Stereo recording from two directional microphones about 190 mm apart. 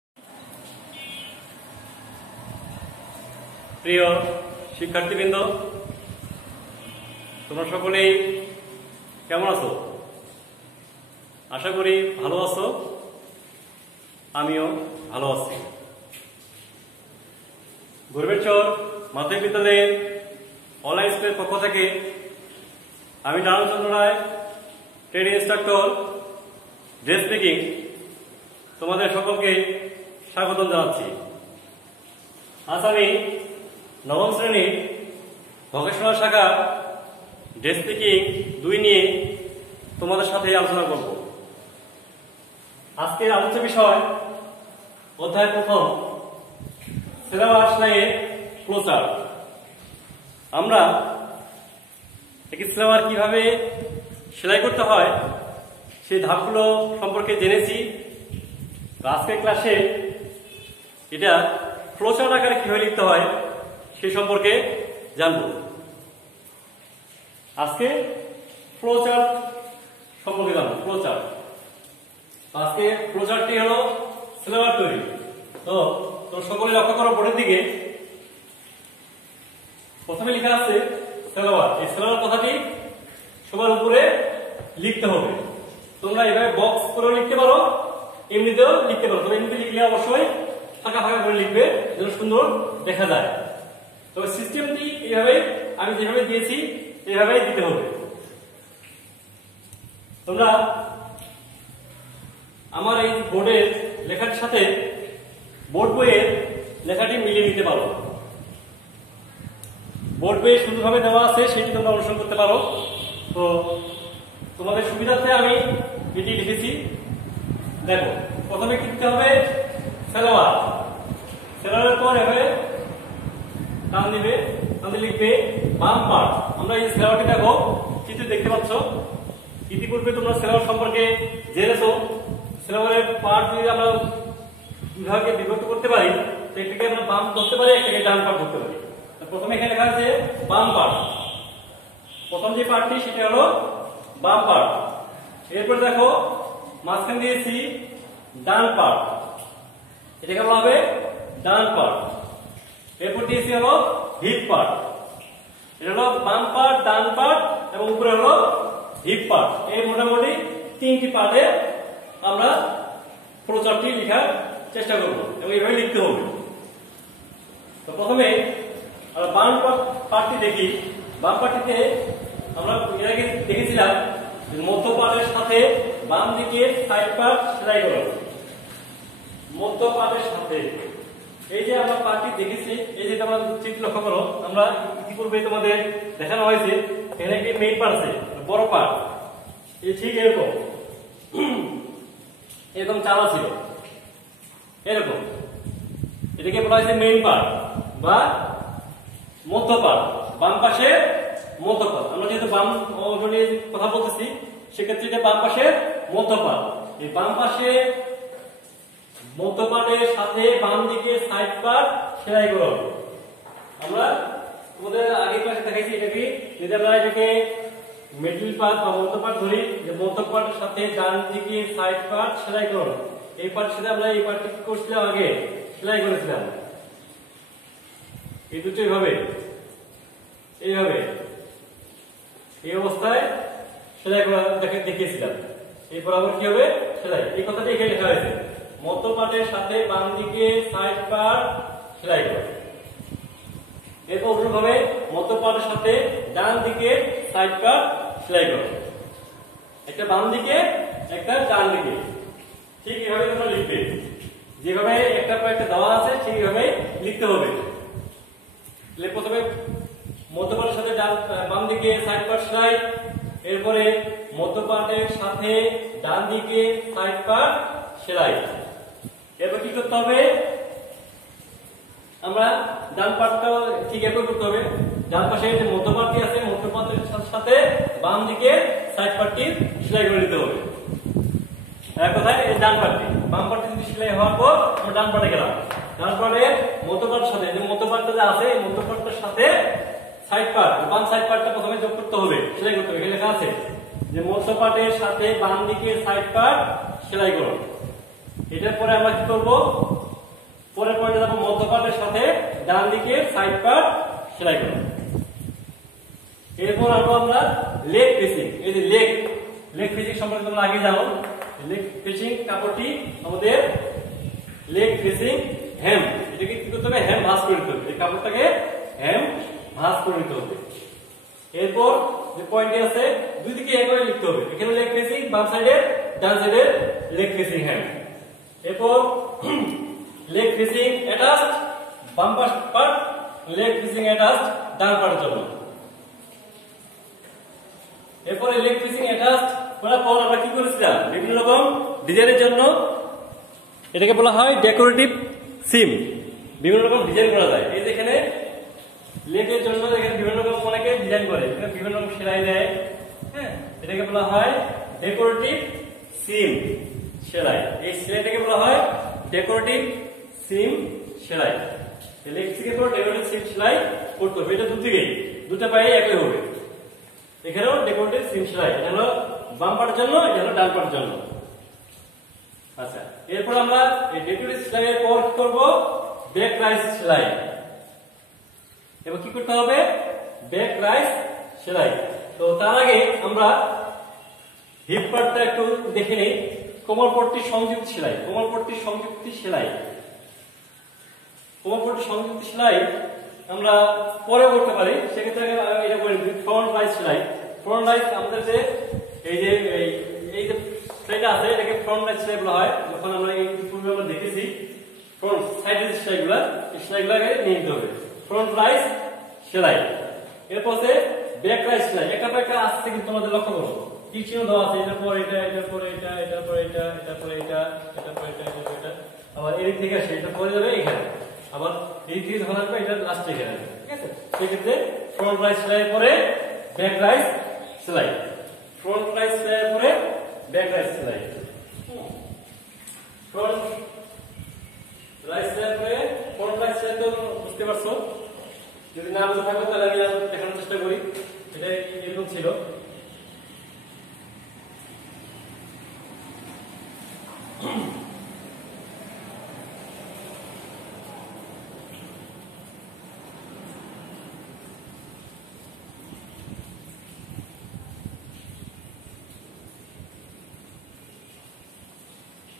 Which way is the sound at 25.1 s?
10° left (ahead or behind).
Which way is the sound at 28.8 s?
10° left (ahead or behind).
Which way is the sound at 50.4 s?
10° left (ahead or behind).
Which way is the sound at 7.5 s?
Centre (ahead or behind).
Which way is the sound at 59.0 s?
Centre (ahead or behind).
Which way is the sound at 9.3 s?
10° left (ahead or behind).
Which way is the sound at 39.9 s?
15° left (ahead or behind).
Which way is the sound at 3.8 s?
5° left (ahead or behind).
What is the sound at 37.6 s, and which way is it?
A man's voice, centre (ahead or behind).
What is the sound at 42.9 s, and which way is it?
Speech, 10° left (ahead or behind).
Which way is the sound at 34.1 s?
15° left (ahead or behind).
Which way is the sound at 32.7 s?
Centre (ahead or behind).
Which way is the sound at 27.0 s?
10° left (ahead or behind).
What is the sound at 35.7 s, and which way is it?
A man's voice, 20° left (ahead or behind).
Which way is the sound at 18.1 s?
Centre (ahead or behind).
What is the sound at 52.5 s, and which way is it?
A man's voice, 10° left (ahead or behind).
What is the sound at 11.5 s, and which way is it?
A man's voice, 5° right (ahead or behind).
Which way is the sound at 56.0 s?
15° left (ahead or behind).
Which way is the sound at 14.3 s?
5° left (ahead or behind).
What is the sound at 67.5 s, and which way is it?
A man's voice, centre (ahead or behind).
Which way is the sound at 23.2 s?
10° left (ahead or behind).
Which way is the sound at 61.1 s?
Centre (ahead or behind).